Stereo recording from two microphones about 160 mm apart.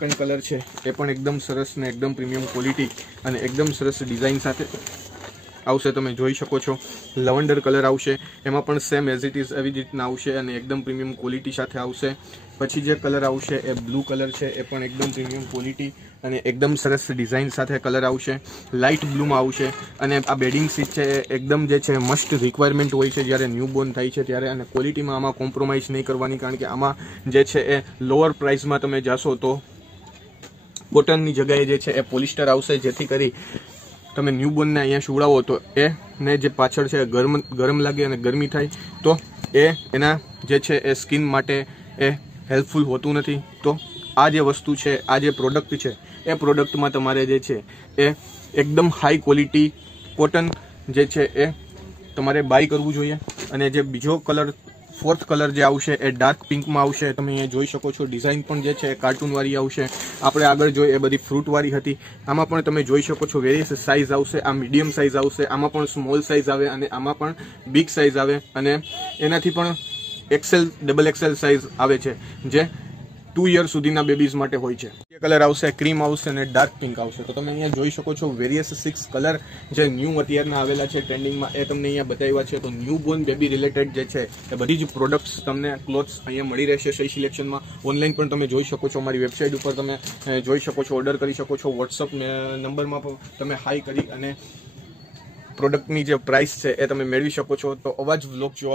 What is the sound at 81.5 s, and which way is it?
Speech, 50° left (ahead or behind).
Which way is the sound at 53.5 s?
15° right (ahead or behind).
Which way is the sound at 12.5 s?
20° left (ahead or behind).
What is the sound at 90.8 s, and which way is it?
Speech, centre (ahead or behind).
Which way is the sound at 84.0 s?
15° right (ahead or behind).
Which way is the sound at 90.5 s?
10° right (ahead or behind).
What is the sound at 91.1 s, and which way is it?
Speech, 20° left (ahead or behind).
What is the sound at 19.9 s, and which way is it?
Speech, 5° right (ahead or behind).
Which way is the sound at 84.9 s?
10° right (ahead or behind).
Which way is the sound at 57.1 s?
30° right (ahead or behind).